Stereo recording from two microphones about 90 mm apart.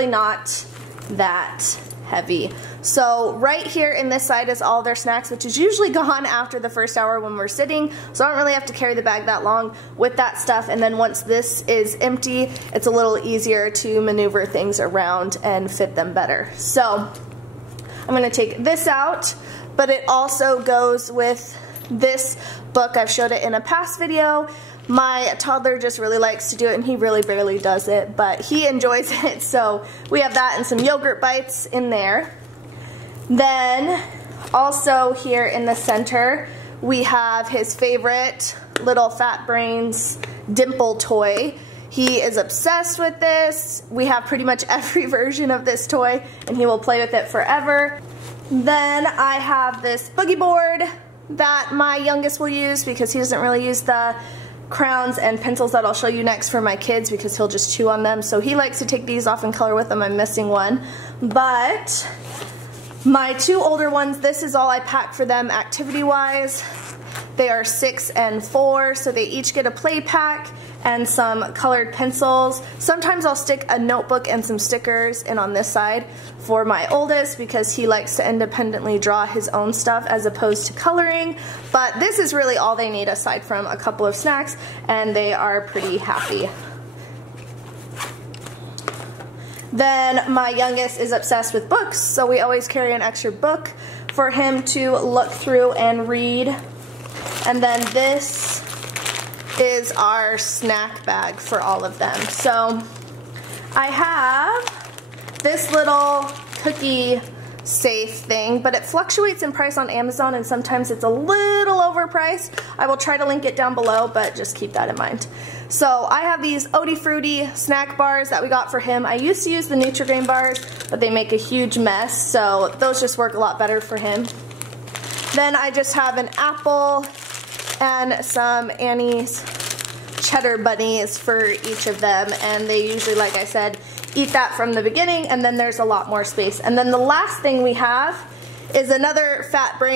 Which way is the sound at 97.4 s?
35° right (ahead or behind).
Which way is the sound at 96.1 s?
55° right (ahead or behind).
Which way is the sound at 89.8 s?
35° right (ahead or behind).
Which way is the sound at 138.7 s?
45° right (ahead or behind).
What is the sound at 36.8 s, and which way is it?
A woman's voice, 45° right (ahead or behind).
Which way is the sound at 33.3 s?
30° right (ahead or behind).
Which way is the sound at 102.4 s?
40° right (ahead or behind).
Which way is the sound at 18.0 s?
40° right (ahead or behind).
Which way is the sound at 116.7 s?
45° right (ahead or behind).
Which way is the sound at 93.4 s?
40° right (ahead or behind).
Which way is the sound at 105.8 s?
40° right (ahead or behind).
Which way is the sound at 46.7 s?
30° right (ahead or behind).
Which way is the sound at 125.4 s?
45° right (ahead or behind).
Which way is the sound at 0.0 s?
40° right (ahead or behind).